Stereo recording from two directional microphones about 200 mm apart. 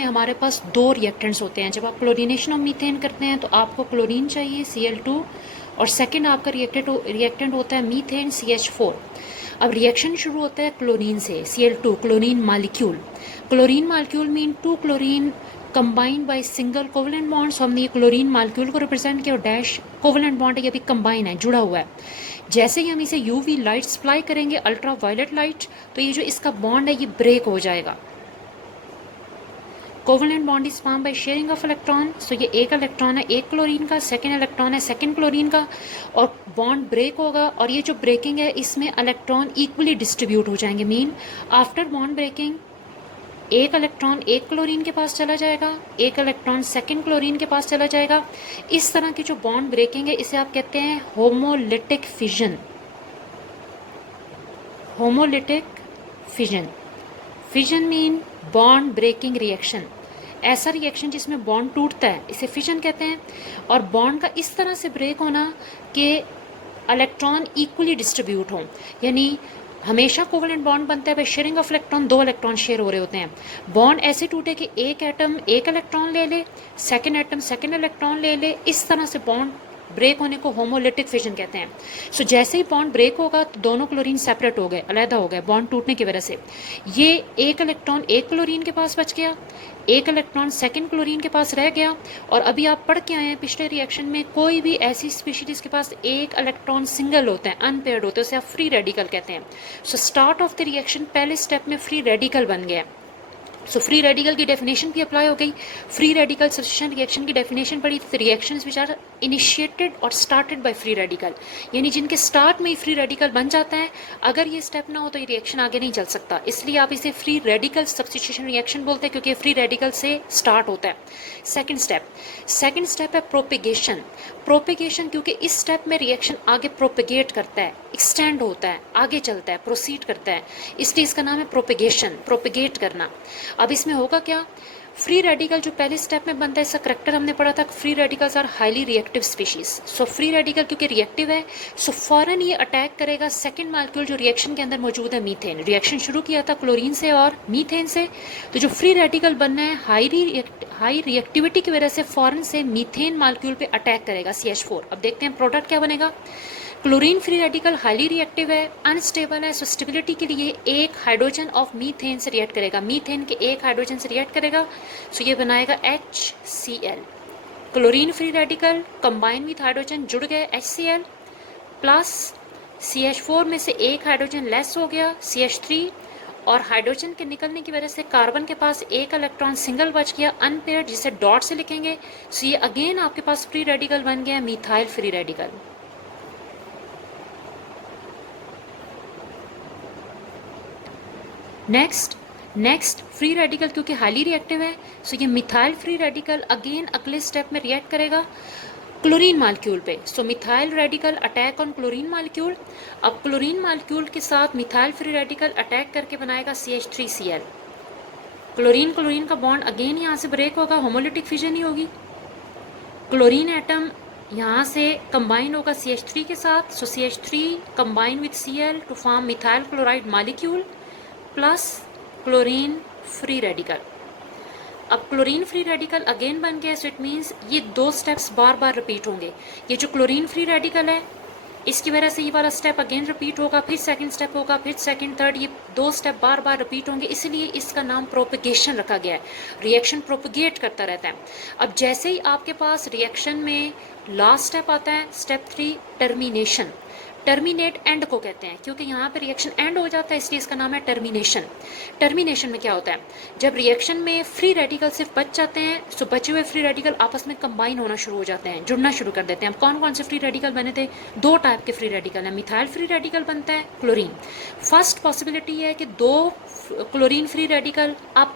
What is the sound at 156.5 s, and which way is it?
A woman's voice, 50° left (ahead or behind).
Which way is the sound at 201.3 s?
50° left (ahead or behind).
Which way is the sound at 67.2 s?
40° left (ahead or behind).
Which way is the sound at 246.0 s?
55° left (ahead or behind).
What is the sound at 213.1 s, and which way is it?
A woman's voice, 55° left (ahead or behind).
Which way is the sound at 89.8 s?
45° left (ahead or behind).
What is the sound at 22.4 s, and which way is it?
A woman's voice, 45° left (ahead or behind).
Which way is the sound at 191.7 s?
50° left (ahead or behind).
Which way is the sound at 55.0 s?
40° left (ahead or behind).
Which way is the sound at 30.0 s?
45° left (ahead or behind).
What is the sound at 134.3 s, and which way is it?
A woman's voice, 45° left (ahead or behind).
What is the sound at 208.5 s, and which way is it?
A woman's voice, 55° left (ahead or behind).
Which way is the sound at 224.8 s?
55° left (ahead or behind).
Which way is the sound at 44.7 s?
45° left (ahead or behind).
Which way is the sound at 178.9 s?
50° left (ahead or behind).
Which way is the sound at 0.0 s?
45° left (ahead or behind).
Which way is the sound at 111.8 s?
50° left (ahead or behind).